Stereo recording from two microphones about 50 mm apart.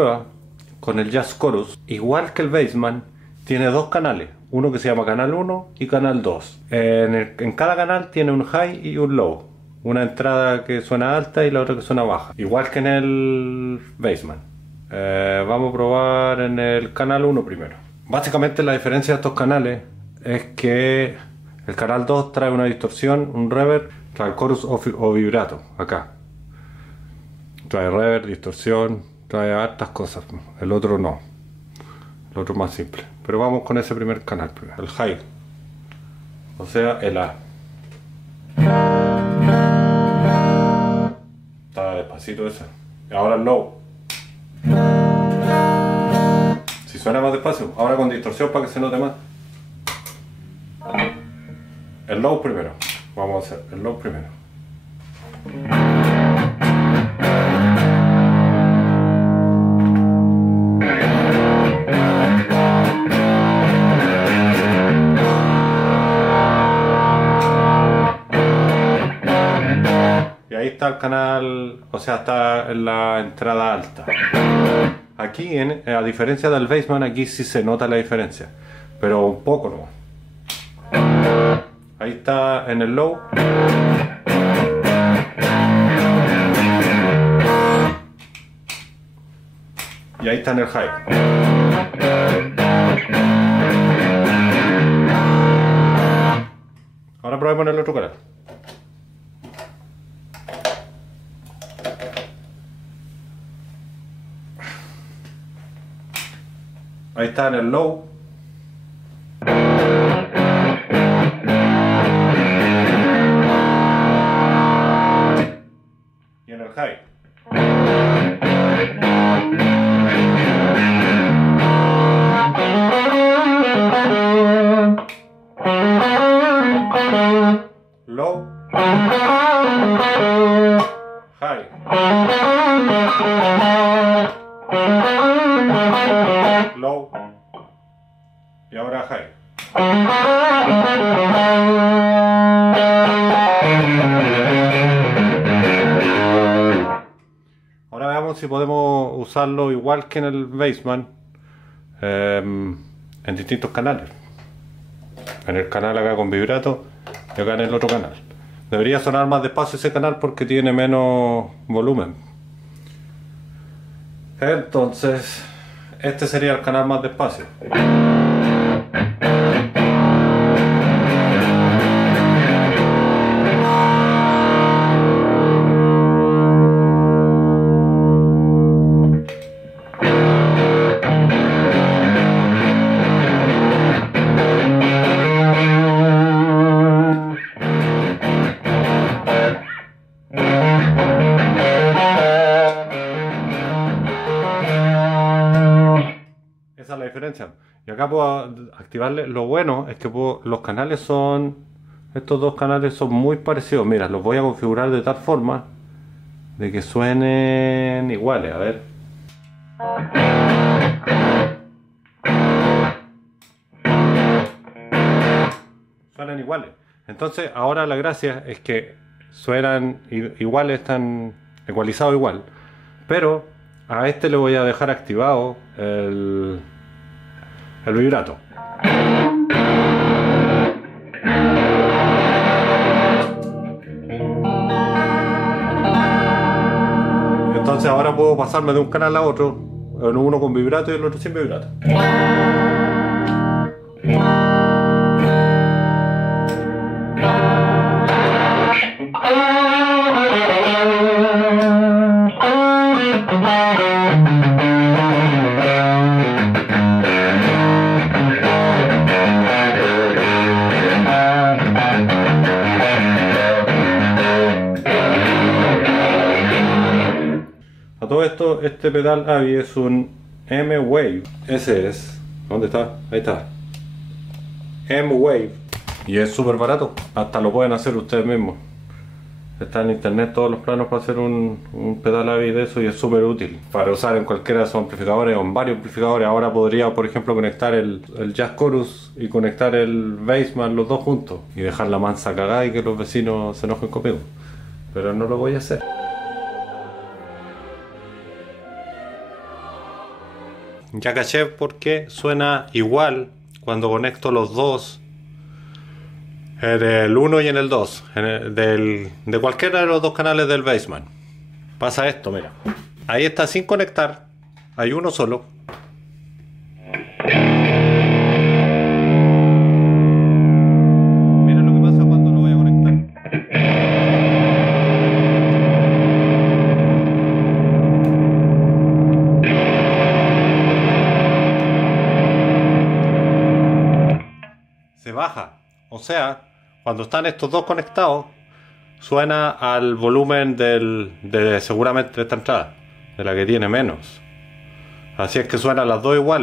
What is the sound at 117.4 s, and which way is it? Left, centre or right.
Music, centre.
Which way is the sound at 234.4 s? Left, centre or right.
Centre.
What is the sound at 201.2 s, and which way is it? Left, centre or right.
Speech, centre.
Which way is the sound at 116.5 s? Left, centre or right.
Centre.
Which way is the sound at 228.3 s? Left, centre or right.
Centre.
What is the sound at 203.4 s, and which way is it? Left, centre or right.
Speech, right.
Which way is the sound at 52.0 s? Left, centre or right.
Centre.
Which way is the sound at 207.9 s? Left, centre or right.
Centre.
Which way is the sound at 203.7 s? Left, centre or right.
Centre.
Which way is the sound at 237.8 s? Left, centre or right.
Centre.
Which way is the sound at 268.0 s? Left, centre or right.
Centre.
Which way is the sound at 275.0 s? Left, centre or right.
Centre.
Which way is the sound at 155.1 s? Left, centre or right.
Centre.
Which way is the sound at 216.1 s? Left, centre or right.
Centre.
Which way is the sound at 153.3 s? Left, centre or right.
Right.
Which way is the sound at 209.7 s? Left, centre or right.
Centre.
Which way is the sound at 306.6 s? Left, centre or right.
Centre.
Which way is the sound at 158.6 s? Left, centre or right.
Centre.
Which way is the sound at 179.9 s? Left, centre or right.
Centre.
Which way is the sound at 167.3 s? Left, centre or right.
Centre.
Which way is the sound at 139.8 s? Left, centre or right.
Centre.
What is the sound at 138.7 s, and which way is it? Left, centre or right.
Speech, centre.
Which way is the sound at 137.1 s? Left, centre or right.
Centre.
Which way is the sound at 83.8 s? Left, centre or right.
Centre.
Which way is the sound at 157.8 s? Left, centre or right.
Centre.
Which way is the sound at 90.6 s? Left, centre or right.
Centre.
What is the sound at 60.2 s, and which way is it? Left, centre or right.
Music, left.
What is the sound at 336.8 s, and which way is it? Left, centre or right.
Speech, centre.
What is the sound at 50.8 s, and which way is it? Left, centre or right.
Music, centre.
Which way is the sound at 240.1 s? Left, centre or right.
Centre.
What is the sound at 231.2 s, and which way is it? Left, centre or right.
Music, centre.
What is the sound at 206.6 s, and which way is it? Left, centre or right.
Speech, centre.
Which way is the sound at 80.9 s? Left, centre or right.
Centre.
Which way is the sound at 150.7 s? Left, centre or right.
Centre.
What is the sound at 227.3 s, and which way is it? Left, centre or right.
Mains hum, centre.